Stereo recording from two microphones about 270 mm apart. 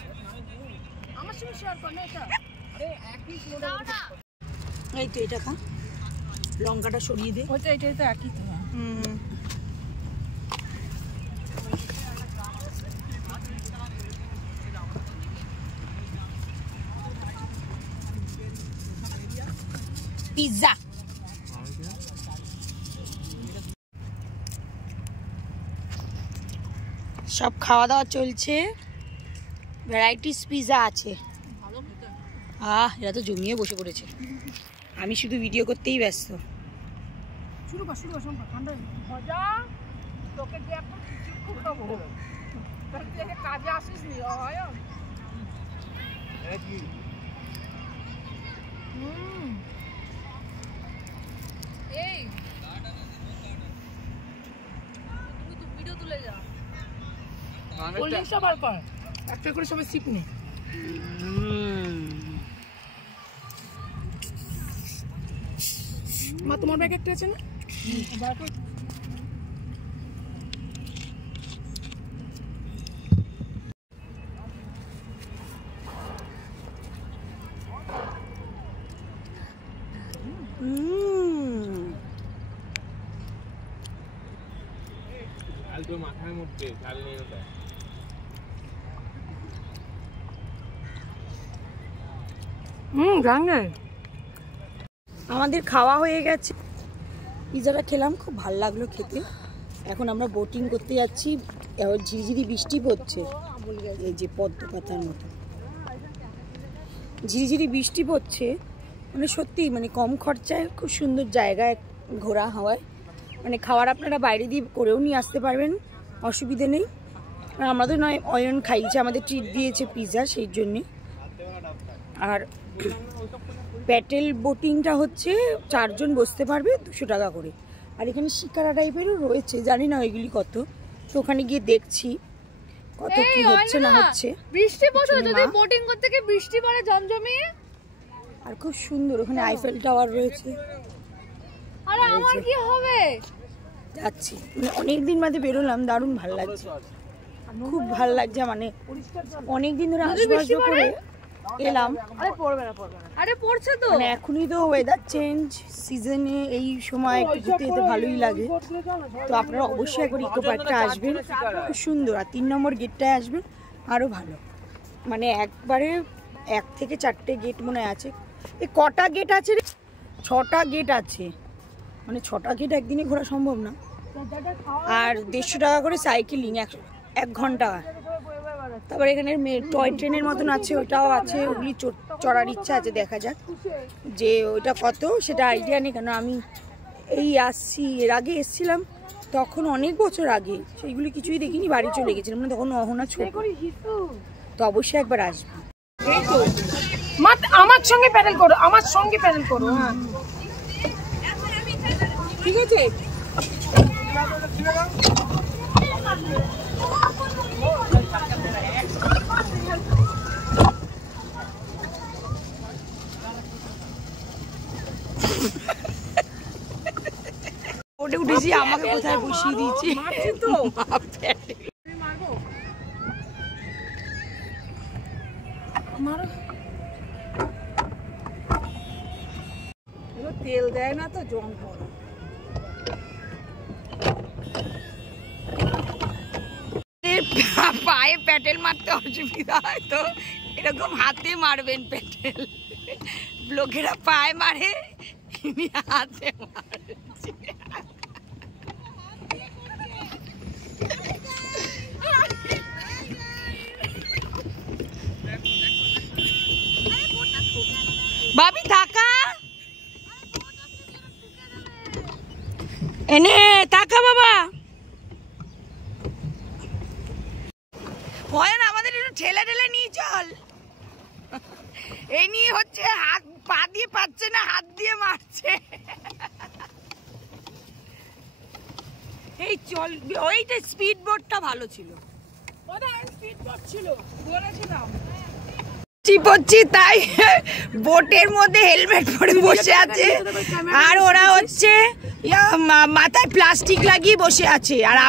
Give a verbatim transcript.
আমার সঙ্গে শেয়ার কর না এটা। আরে এক পিস মোটা এই তো এটা খা, লঙ্কাটা সরিয়ে দে। ওটা এটাই তো একই তো। হুম পিজ্জা সব খাওয়া দাওয়া চলছে, ভ্যারাইটিস পিজ্জা আছে। আহ এরা তো জমিয়ে বসে পড়েছে, আমি শুধু ভিডিও করতেই ব্যস্ত। শুরু কর শুরু কর সম্পা ঠান্ডা মজা তোকে যে এখন খুব খাবো তোর যে কাজে আসিস নি হয় একই হুম এই তুমি তো ভিডিও তুলে যা কোল্ড ড্রিঙ্কস আবার কর একটা করে সবাই সিপ নে। মা তোমার ব্যাগ একটা আছে না? মাথায় মধ্যে ঝাল নেই ওটা। হুম গাঙ্গে আমাদের খাওয়া হয়ে গেছে, পিজাটা খেলাম, খুব ভালো লাগলো খেতে। এখন আমরা বোটিং করতে যাচ্ছি, এবার ঝিরিঝিরি বৃষ্টি পড়ছে, এই যে পদ্ম পাতার মতো ঝিরিঝিরি বৃষ্টি পড়ছে, মানে সত্যি মানে কম খরচায় খুব সুন্দর জায়গায় ঘোরা হাওয়ায়, মানে খাবার আপনারা বাইরে দিয়ে করেও নিয়ে আসতে পারবেন, অসুবিধে নেই। আমাদের নয় অয়ন খাইছে, আমাদের ট্রিট দিয়েছে পিজা সেই জন্যে। আর প্যাটেল বোটিংটা হচ্ছে চারজন বসতে পারবে, দুশো টাকা করে। আর এখানে শিকারা টাইপেরও রয়েছে, জানি না ওইগুলি কত, তো ওখানে গিয়ে দেখছি কত কি হচ্ছে না হচ্ছে। বৃষ্টি পড়ছে, যদি বোটিং করতে গিয়ে বৃষ্টি পড়ে জমজমিয়ে। আর খুব সুন্দর ওখানে আইফেল টাওয়ার রয়েছে। আরে আমার কি হবে, যাচ্ছি মানে অনেকদিন বাদে বেরোলাম, দারুণ ভালো লাগছে, খুব ভালো লাগছে, মানে অনেকদিন ধরে আসবো করে এলাম। আরে পড়বে না পড়বে না, আরে পড়ছে তো, মানে এখনই তো ওয়েদার চেঞ্জ সিজনে এই সময় একটু ঘুরতে যেতে ভালোই লাগে। তো আপনারা অবশ্যই একবার ইকো পার্কটা আসবেন, খুব সুন্দর। আর তিন নম্বর গেটটায় আসবেন, আরও ভালো, মানে একবারে এক থেকে চারটে গেট মনে আছে। এই কটা গেট আছে রে? ছটা গেট আছে, মানে ছটা গেট একদিনে ঘোরা সম্ভব না। আর দেড়শো টাকা করে সাইকেলিং এক এক ঘন্টা। তারপর এখানে টয় ট্রেনের মতন আছে, ওটাও আছে, ওগুলি চড়ার ইচ্ছা আছে, দেখা যাক যে ওইটা কত, সেটা আইডিয়া নেই। কেন আমি এই আসছি, এর আগে এসছিলাম তখন অনেক বছর আগে, সেইগুলি কিছুই দেখিনি, বাড়ি চলে গেছিলাম, মানে তখন অহনা ছোট। তো অবশ্যই একবার আসবো। আমার সঙ্গে প্যাডেল করো, আমার সঙ্গে প্যাডেল করো, হ্যাঁ ঠিক আছে। ওটা উঠেছি, আমাকে কোথায় বসিয়ে দিয়েছি তো। তেল দেয় না তো জং পড়ে। পায়ে প্যাটেল মারতে অসুবিধা হয় তো এরকম হাতে মারবেন প্যাটেল, লোকেরা পায়ে মারে, হাতে মারছে। ভাবি থাকা এনে থাকা বাবা, হয় না আমাদের একটু ঠেলে ঠেলে নিয়ে চল। এই নিয়ে হচ্ছে হাত পা দিয়ে পাচ্ছে না, হাত দিয়ে মারছে। এই চল, ওইটা স্পিড বোটটা ভালো ছিল, স্পিড বোট ছিল বলেছিলাম। পড়ছি তাই বোটের মধ্যে হেলমেট পরে বসে আছে, আর ওরা হচ্ছে মাথায় প্লাস্টিক লাগিয়ে বসে আছে। আর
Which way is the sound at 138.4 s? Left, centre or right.
Centre.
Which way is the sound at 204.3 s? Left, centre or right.
Centre.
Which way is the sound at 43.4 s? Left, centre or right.
Centre.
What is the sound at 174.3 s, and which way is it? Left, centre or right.
Speech, left.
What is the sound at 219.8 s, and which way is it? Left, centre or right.
Speech, centre.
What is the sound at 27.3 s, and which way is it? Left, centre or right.
Speech, centre.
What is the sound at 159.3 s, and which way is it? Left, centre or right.
Speech, centre.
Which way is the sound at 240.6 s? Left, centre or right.
Centre.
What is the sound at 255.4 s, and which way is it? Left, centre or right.
Vehicle, centre.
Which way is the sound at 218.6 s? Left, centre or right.
Left.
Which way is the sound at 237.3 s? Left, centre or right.
Centre.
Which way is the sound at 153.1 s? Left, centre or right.
Left.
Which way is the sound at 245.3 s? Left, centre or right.
Centre.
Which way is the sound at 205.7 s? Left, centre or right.
Centre.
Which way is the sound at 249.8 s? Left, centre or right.
Centre.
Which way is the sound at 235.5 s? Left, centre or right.
Centre.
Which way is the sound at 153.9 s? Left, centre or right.
Centre.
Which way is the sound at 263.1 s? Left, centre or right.
Centre.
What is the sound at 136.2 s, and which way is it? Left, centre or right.
Speech, left.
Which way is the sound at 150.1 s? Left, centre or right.
Left.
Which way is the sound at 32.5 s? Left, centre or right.
Centre.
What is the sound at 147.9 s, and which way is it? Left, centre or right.
Speech, centre.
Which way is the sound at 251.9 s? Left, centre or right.
Left.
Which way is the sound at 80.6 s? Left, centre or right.
Centre.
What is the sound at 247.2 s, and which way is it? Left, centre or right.
Dog, centre.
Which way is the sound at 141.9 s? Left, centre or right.
Left.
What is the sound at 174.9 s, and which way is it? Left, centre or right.
Speech, centre.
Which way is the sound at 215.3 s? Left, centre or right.
Centre.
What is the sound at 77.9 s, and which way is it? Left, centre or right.
Clip-clop, centre.